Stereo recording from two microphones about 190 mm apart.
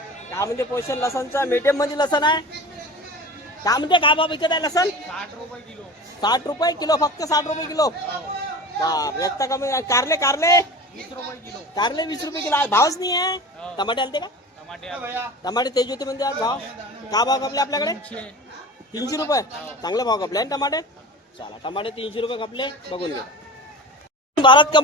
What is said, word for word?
काय म्हणजे पोषण लसणचं मीडियम म्हणजे लसण आहे काय म्हणते का बाबा इथे आहे लसण साठ रुपये किलो साठ रुपये किलो फक्त साठ रुपये किलो बाप एक कमी कारले कारले वीस रुपये किलो कारले वीस रुपये किलो भावच नाही आहे टमाटे आलते का टमाटे तेज होते म्हणजे आज भाव का भाव कपले आपल्याकडे तीनशे रुपये चांगले भाव कपले टमाटे चला टमाटे तीनशे रुपये कपले बघून घ्या भारत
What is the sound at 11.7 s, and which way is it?
Speech, 20° left (ahead or behind).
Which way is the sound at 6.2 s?
20° left (ahead or behind).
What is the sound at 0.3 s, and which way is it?
A man's voice, 15° left (ahead or behind).